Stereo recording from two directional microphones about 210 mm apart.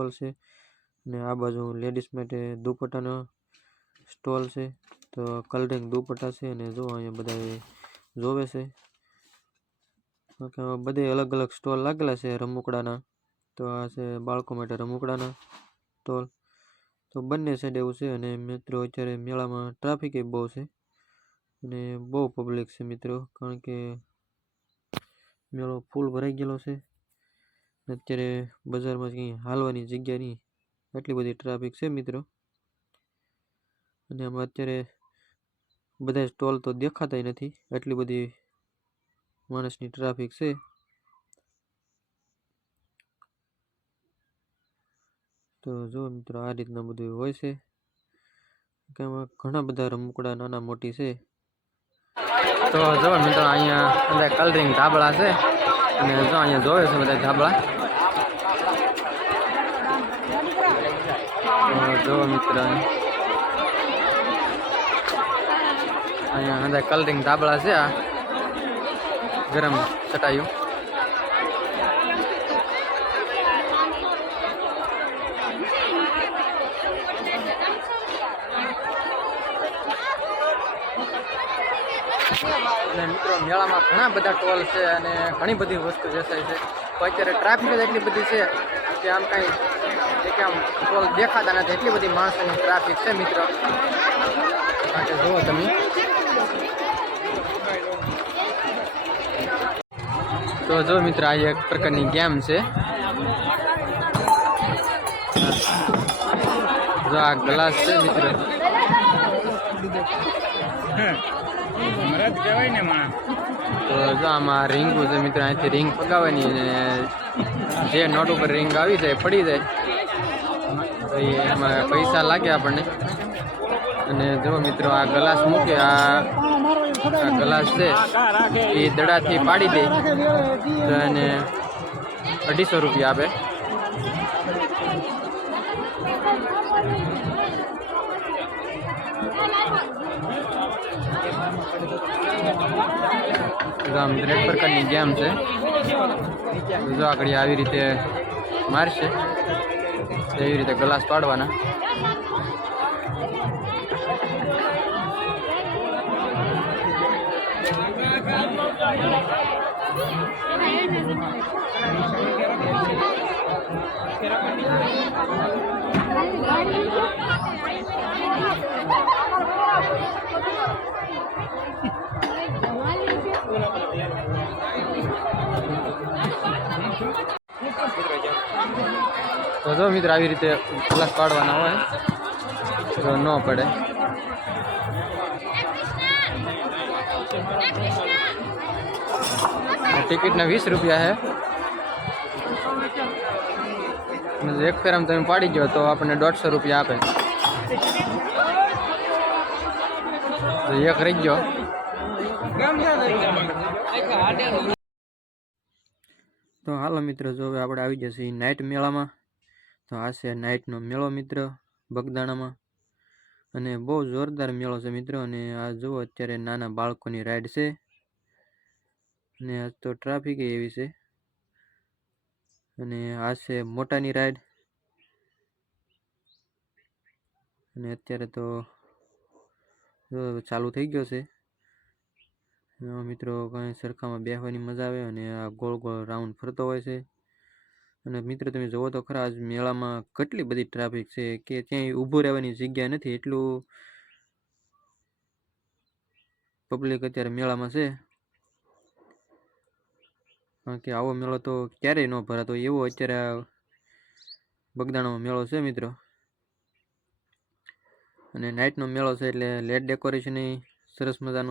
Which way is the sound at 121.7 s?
Centre (ahead or behind).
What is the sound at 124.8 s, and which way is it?
Speech, 5° right (ahead or behind).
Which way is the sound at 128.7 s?
5° right (ahead or behind).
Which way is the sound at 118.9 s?
Centre (ahead or behind).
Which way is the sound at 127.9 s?
20° left (ahead or behind).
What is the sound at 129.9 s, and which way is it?
Speech, 20° right (ahead or behind).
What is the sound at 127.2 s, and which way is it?
Speech, 5° right (ahead or behind).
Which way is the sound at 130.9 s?
5° right (ahead or behind).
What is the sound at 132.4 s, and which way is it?
Speech, 5° right (ahead or behind).